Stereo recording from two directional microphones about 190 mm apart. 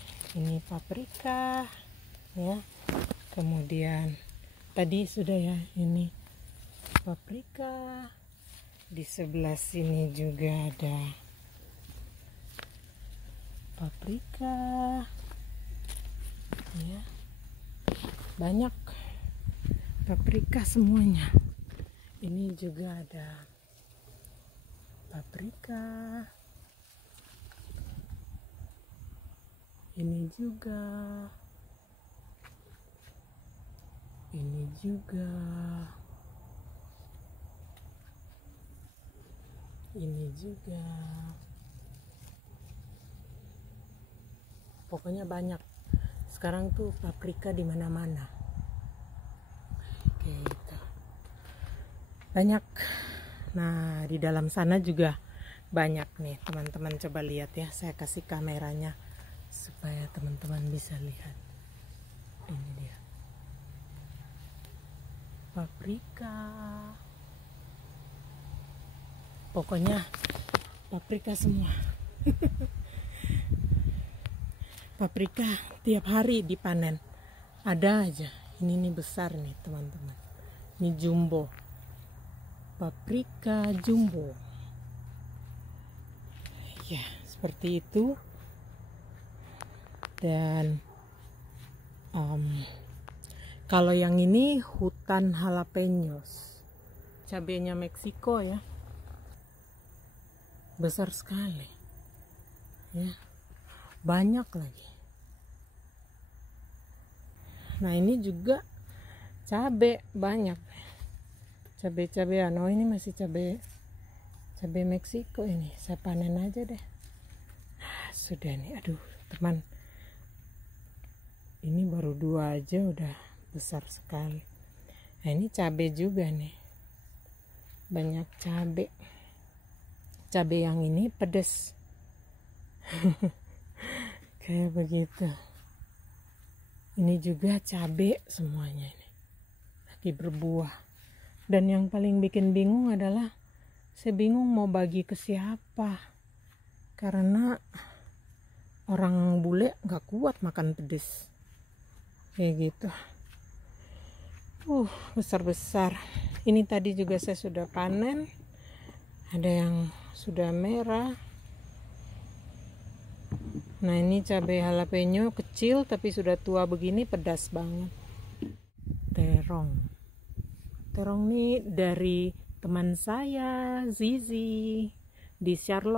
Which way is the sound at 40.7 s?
20° left (ahead or behind).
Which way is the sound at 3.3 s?
40° left (ahead or behind).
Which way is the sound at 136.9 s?
15° right (ahead or behind).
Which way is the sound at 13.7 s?
15° left (ahead or behind).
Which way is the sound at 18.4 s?
30° left (ahead or behind).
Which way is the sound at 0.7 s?
10° left (ahead or behind).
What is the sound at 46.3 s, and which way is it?
Speech, 10° right (ahead or behind).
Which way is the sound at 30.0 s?
10° left (ahead or behind).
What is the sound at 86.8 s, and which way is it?
Speech, 35° right (ahead or behind).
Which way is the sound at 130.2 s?
15° right (ahead or behind).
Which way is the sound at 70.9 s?
35° right (ahead or behind).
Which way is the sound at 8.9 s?
55° left (ahead or behind).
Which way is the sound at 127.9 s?
10° right (ahead or behind).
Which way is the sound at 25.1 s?
15° left (ahead or behind).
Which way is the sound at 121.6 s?
10° right (ahead or behind).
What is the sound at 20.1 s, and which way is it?
Speech, 50° left (ahead or behind).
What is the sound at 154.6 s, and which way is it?
Speech, 5° right (ahead or behind).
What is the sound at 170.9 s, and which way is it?
Speech, 20° right (ahead or behind).